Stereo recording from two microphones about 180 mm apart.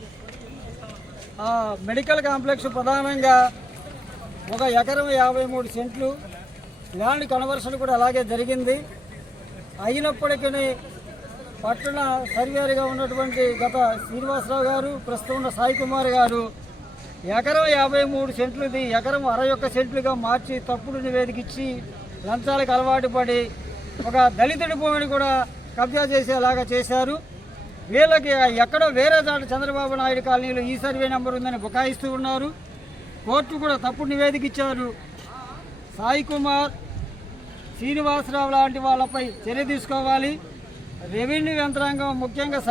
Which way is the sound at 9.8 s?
10° left (ahead or behind).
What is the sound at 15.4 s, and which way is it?
A man's voice, 20° right (ahead or behind).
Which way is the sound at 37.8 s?
5° right (ahead or behind).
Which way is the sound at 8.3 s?
20° right (ahead or behind).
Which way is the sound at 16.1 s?
Centre (ahead or behind).